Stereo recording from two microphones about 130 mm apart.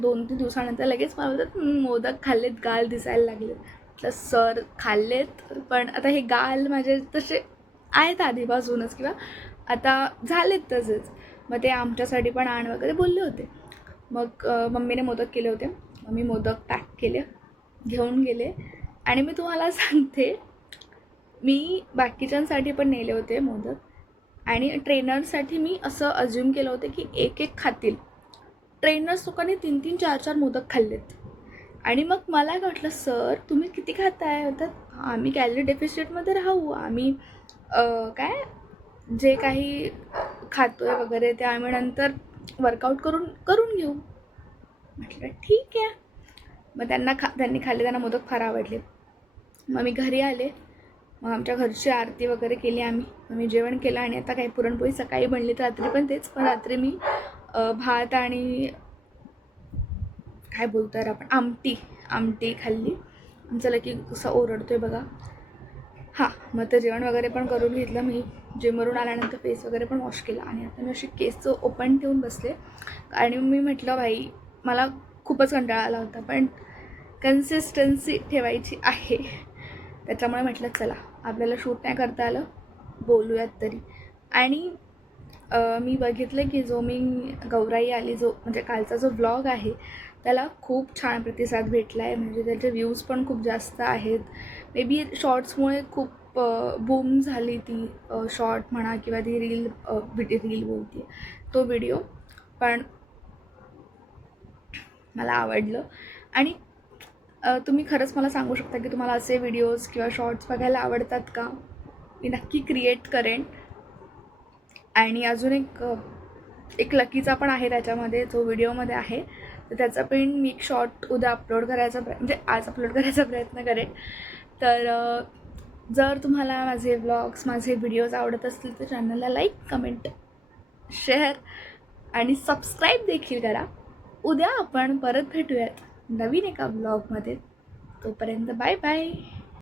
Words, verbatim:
दोन तीन दिवसानंतर लगेच मला बोलतात मोदक खाल्लेत, गाल दिसायला लागले. तर सर खाल्लेत, पण आता हे गाल माझे तसे आहेत आधीपासूनच किंवा आता झालेत तसेच. मग ते आमच्यासाठी पण आण वगैरे बोलले होते. मग मम्मीने मोदक केले होते. मी मोदक पॅक केले, घेऊन गेले. आणि मी तुम्हाला सांगते, मी बाकीच्यांसाठी पण नेले होते मोदक. आणि ट्रेनर्ससाठी मी असं अज्युम केलं होतं की एक एक खातील. ट्रेनर्स लोकांनी तीन तीन चार चार मोदक खाल्लेत. आणि मग मला काय वाटलं, सर तुम्ही किती खाताय? होतात आम्ही कॅलरी डेफिशिटमध्ये राहू, आम्ही काय जे काही खातो आहे वगैरे ते आम्ही नंतर वर्कआउट करून करून घेऊ. म्हटलं ठीक आहे. मग त्यांना खा त्यांनी खाल्ले, त्यांना मोदक फार आवडले. मग मी घरी आले. मग आमच्या घरची आरती वगैरे केली आम्ही. मग मी जेवण केलं. आणि आता काही पुरणपोळी सकाळी बनली, तर रात्री पण तेच. पण रात्री मी भात आणि काय बोलतो आहे आपण आमटी आमटी खाल्ली. आमचं लकी कसं ओरडतो आहे बघा. हां, मग तर जेवण वगैरे पण करून घेतलं. मी जिमवरून आल्यानंतर फेस वगैरे पण वॉश केला. आणि आता मी अशी केसचं ओपन ठेवून बसले. आणि मी म्हटलं बाई मला खूपच कंटाळा आला होता, पण कन्सिस्टन्सी ठेवायची आहे. त्याच्यामुळे म्हटलं चला आपल्याला शूट नाही करता आलं, बोलूयात तरी. आणि मी बघितलं की जो मी गौराई आली जो म्हणजे कालचा जो व्लॉग आहे त्याला खूप छान प्रतिसाद भेटला आहे. म्हणजे त्याचे व्ह्यूज पण खूप जास्त आहेत. मे बी शॉर्ट्समुळे खूप बूम झाली ती शॉर्ट म्हणा किंवा ती रील रील बोलते तो व्हिडिओ. पण मला आवडलं. आणि तुम्ही खरंच मला सांगू शकता की तुम्हाला असे व्हिडिओज किंवा शॉर्ट्स बघायला आवडतात का? मी नक्की क्रिएट करेन. आणि अजून एक एक लकीचा पण आहे त्याच्यामध्ये, जो व्हिडिओमध्ये आहे, तर त्याचा पण मी एक शॉर्ट उद्या अपलोड करायचा प्र म्हणजे आज अपलोड करायचा प्रयत्न करेन. तर जर तुम्हाला माझे व्लॉग्स माझे व्हिडिओज आवडत असतील तर चॅनलला लाईक, कमेंट, शेअर आणि सबस्क्राईब देखील करा. उद्या आपण परत भेटूयात नवीन एका व्लॉगमध्ये. तोपर्यंत बाय बाय.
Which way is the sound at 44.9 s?
20° right (ahead or behind).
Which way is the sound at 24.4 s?
15° right (ahead or behind).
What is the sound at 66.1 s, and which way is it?
A woman's voice, 15° right (ahead or behind).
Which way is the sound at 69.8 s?
10° right (ahead or behind).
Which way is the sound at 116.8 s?
15° right (ahead or behind).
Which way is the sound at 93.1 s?
15° right (ahead or behind).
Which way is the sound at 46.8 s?
15° right (ahead or behind).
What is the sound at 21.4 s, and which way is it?
A woman's voice, 15° right (ahead or behind).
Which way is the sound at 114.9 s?
15° right (ahead or behind).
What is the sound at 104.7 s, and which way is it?
A woman's voice, 15° right (ahead or behind).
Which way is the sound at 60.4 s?
15° right (ahead or behind).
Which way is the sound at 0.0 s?
15° right (ahead or behind).